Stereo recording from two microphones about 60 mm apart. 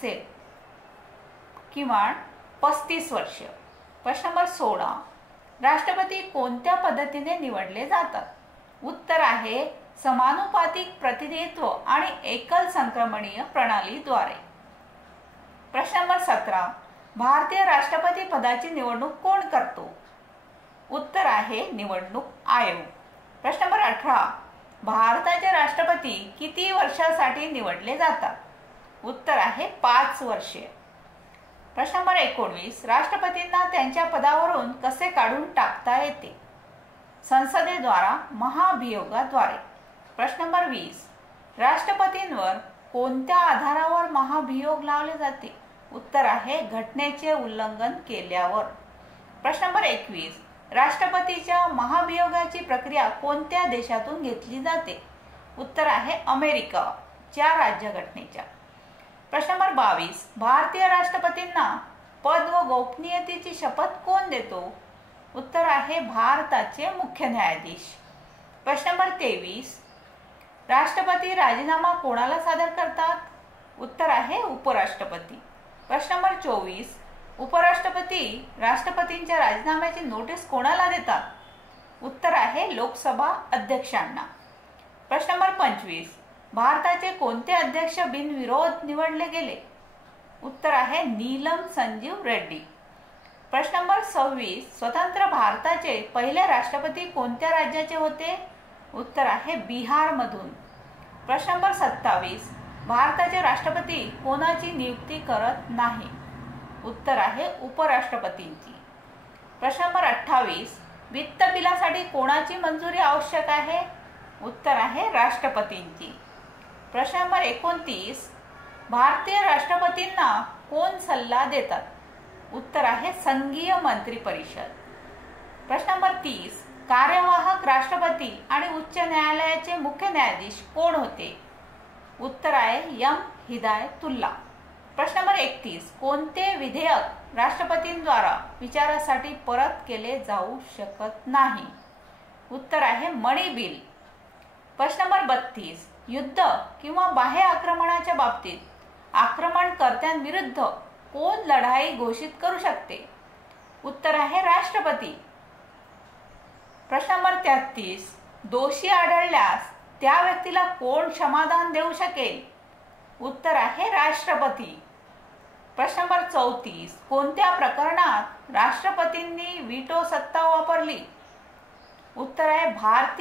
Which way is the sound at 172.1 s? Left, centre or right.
Centre.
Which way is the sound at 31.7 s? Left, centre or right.
Centre.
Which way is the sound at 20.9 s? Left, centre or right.
Right.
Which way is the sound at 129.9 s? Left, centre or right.
Right.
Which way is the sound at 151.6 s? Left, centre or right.
Centre.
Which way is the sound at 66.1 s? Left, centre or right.
Centre.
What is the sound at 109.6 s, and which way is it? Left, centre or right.
A woman's voice, right.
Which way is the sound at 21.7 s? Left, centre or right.
Right.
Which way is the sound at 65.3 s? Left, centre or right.
Centre.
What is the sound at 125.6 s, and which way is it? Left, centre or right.
A woman's voice, right.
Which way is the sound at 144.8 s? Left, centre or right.
Centre.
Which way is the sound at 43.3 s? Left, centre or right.
Centre.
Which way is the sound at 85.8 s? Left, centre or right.
Right.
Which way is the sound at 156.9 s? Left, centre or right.
Centre.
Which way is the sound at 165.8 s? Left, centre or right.
Centre.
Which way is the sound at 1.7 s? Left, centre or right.
Right.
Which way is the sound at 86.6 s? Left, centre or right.
Centre.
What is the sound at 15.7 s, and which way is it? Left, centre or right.
A woman's voice, right.